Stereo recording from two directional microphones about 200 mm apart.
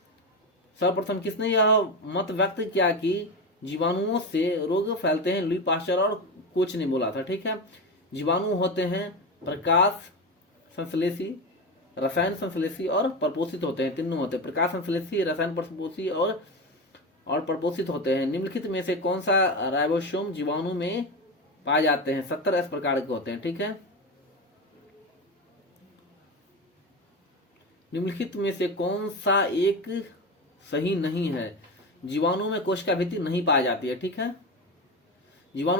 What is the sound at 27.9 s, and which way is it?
Speech, 60° left (ahead or behind).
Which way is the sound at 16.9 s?
60° left (ahead or behind).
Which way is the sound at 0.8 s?
60° left (ahead or behind).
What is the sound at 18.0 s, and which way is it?
Speech, 60° left (ahead or behind).